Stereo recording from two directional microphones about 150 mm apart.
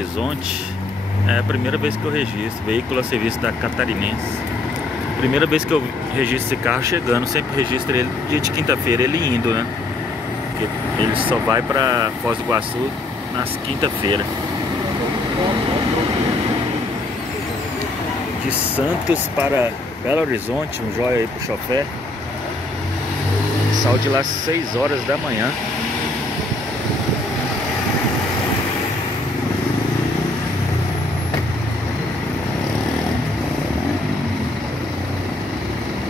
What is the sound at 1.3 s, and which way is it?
Speech, 5° right (ahead or behind).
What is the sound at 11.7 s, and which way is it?
Speech, 25° right (ahead or behind).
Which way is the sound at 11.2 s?
15° right (ahead or behind).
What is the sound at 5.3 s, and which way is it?
Speech, 5° right (ahead or behind).